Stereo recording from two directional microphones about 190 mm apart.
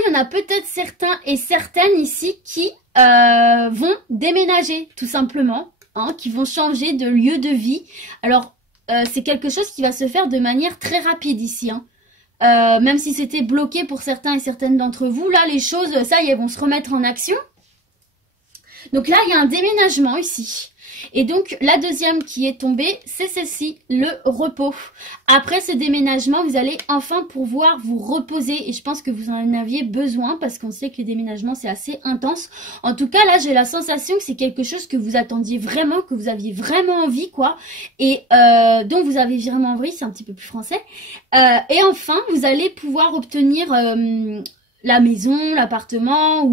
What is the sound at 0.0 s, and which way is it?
A woman's voice, 40° right (ahead or behind).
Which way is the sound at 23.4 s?
40° right (ahead or behind).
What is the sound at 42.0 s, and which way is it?
Speech, 40° right (ahead or behind).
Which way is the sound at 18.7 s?
50° right (ahead or behind).